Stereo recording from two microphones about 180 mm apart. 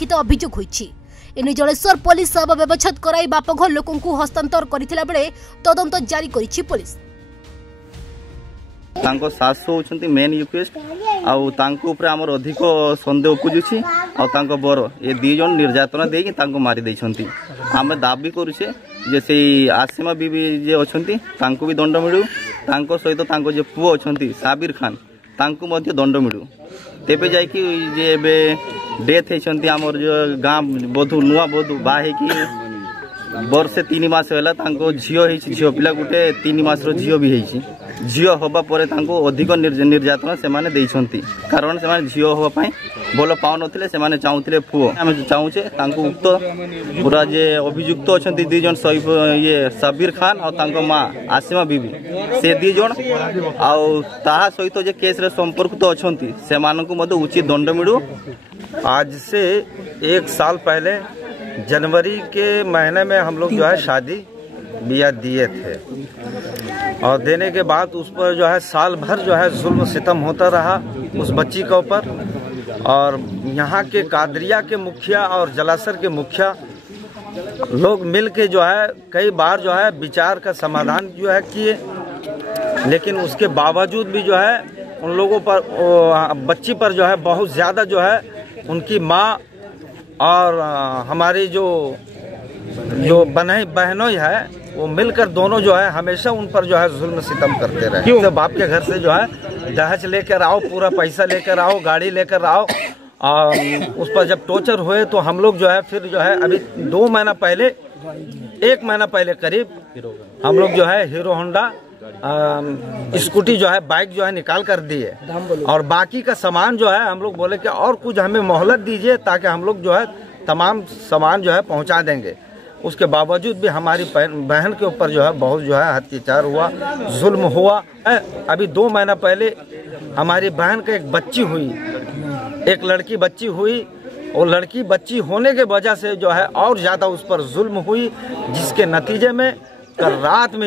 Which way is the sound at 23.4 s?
10° right (ahead or behind).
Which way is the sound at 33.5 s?
10° right (ahead or behind).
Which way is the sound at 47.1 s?
15° right (ahead or behind).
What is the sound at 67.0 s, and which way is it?
A man's voice, 15° right (ahead or behind).